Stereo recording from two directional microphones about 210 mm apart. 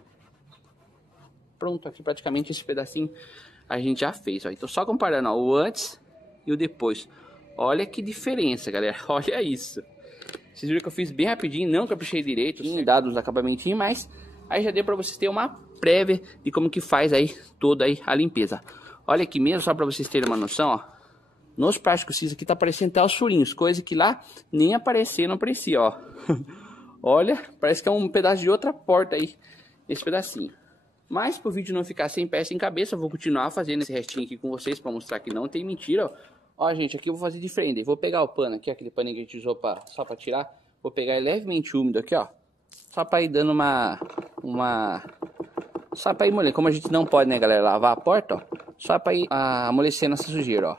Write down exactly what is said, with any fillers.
Pronto, aqui praticamente esse pedacinho a gente já fez, ó. Então só comparando, ó, o antes e o depois. Olha que diferença, galera. Olha isso. Vocês viram que eu fiz bem rapidinho, não caprichei direito, nem dado os acabamentinhos, mas aí já deu para vocês terem uma prévia de como que faz aí toda aí a limpeza. Olha aqui mesmo, só para vocês terem uma noção, ó. Nos plásticos cis aqui tá aparecendo até os furinhos, coisa que lá nem aparecer não aparecia, ó. Olha, parece que é um pedaço de outra porta aí, esse pedacinho. Mas pro vídeo não ficar sem pé sem cabeça, eu vou continuar fazendo esse restinho aqui com vocês para mostrar que não tem mentira, ó. Ó, gente, aqui eu vou fazer diferente. Vou pegar o pano aqui, aquele paninho que a gente usou pra, só para tirar. Vou pegar ele levemente úmido aqui, ó. Só para ir dando uma... uma... Só para ir molhando. Como a gente não pode, né, galera, lavar a porta, ó. Só para ir amolecendo essa sujeira, ó.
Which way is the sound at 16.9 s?
5° left (ahead or behind).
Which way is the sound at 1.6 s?
20° left (ahead or behind).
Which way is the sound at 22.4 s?
30° left (ahead or behind).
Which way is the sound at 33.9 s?
Centre (ahead or behind).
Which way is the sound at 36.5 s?
25° right (ahead or behind).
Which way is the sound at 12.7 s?
15° right (ahead or behind).